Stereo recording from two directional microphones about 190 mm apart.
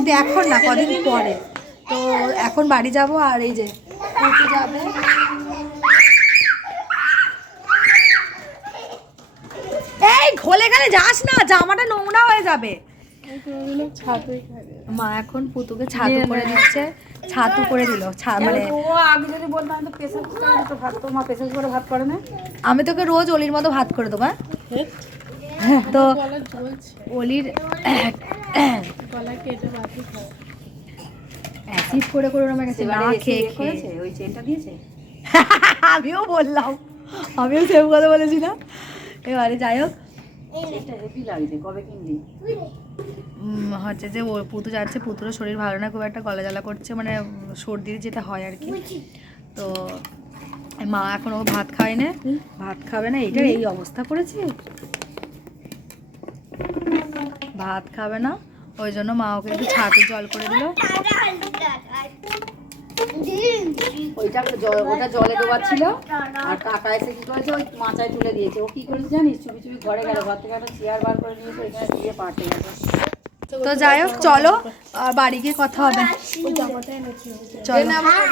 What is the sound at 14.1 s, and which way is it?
A woman's voice, 30° right (ahead or behind).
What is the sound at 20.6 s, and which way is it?
Speech, 10° right (ahead or behind).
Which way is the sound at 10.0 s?
10° right (ahead or behind).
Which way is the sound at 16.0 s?
Centre (ahead or behind).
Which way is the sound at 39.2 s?
Centre (ahead or behind).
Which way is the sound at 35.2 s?
Centre (ahead or behind).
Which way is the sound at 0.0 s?
5° right (ahead or behind).